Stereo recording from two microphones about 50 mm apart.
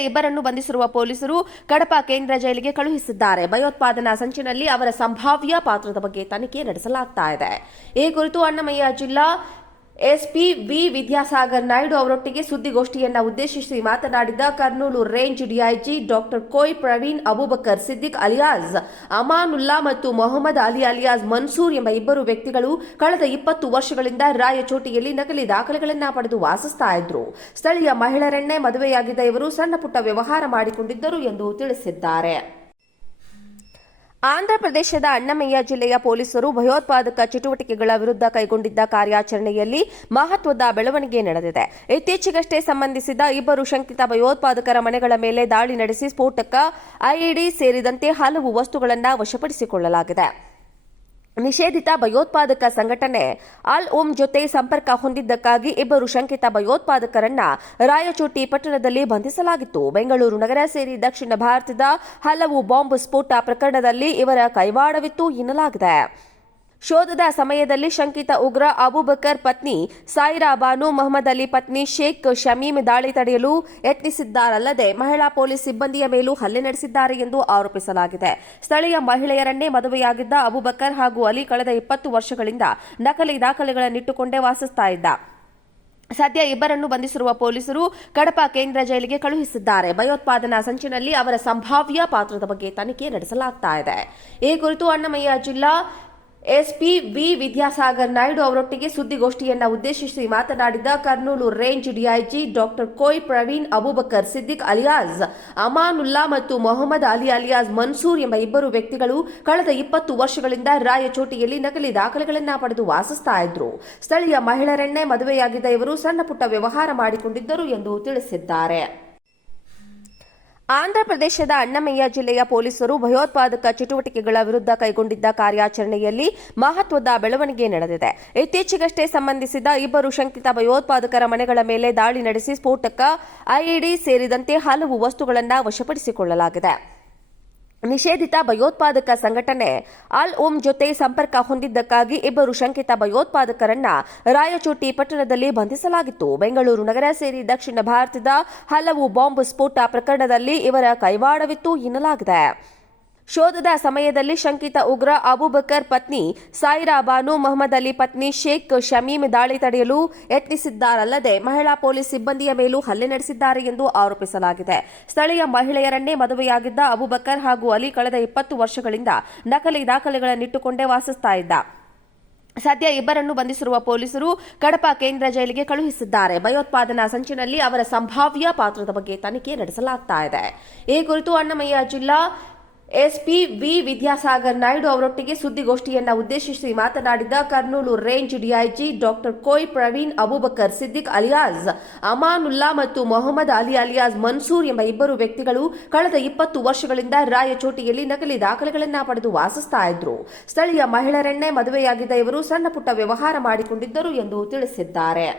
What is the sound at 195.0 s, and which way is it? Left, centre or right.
A woman's voice, left.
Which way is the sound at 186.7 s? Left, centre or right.
Left.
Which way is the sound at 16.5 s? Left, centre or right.
Centre.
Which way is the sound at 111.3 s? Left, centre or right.
Left.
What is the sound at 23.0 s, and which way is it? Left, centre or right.
A woman's voice, left.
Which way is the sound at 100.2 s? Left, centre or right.
Left.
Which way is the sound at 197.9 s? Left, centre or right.
Left.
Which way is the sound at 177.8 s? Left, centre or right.
Centre.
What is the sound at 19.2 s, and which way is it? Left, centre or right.
A woman's voice, left.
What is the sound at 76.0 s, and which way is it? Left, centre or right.
A woman's voice, left.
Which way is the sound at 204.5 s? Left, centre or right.
Centre.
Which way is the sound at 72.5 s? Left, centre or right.
Left.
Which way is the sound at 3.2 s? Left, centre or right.
Left.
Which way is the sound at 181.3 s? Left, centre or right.
Left.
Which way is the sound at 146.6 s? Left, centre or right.
Centre.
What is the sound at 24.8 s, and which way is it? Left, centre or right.
A woman's voice, left.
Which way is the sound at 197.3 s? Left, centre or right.
Centre.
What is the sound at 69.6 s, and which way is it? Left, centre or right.
A woman's voice, centre.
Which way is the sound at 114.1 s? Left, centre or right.
Left.